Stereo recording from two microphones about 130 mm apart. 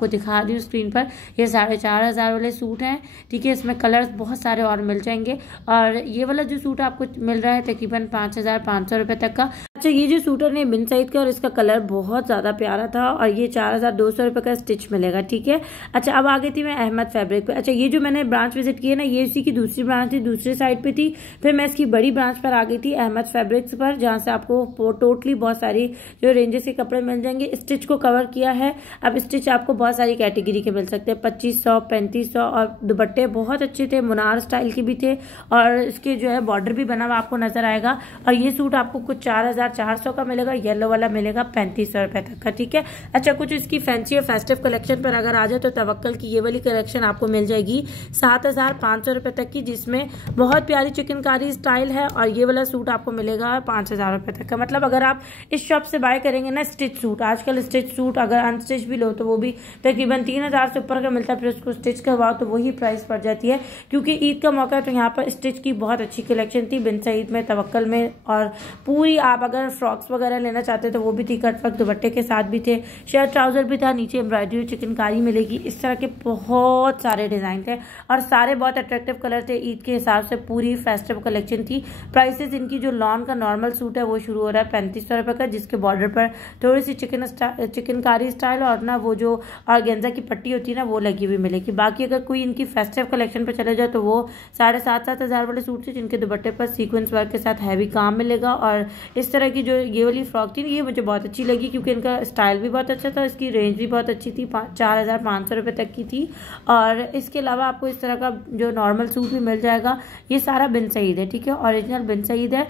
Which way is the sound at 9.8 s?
10° left (ahead or behind).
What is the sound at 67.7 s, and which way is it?
A woman's voice, 15° left (ahead or behind).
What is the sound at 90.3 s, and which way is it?
A woman's voice, 20° left (ahead or behind).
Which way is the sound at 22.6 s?
15° left (ahead or behind).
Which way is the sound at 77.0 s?
10° left (ahead or behind).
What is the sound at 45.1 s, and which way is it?
A woman's voice, 30° left (ahead or behind).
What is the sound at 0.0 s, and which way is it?
A woman's voice, 25° left (ahead or behind).